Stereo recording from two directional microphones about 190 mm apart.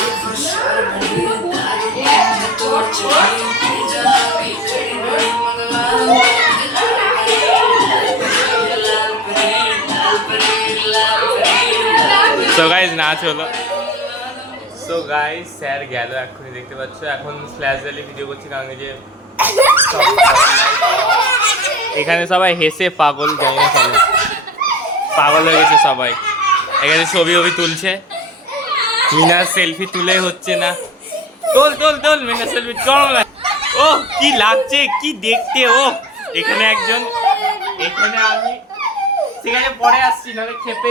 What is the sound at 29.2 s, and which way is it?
Speech, 15° right (ahead or behind).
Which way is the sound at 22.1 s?
5° left (ahead or behind).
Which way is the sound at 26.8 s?
Centre (ahead or behind).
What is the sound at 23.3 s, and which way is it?
Speech, 15° left (ahead or behind).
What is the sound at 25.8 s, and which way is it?
Speech, 15° left (ahead or behind).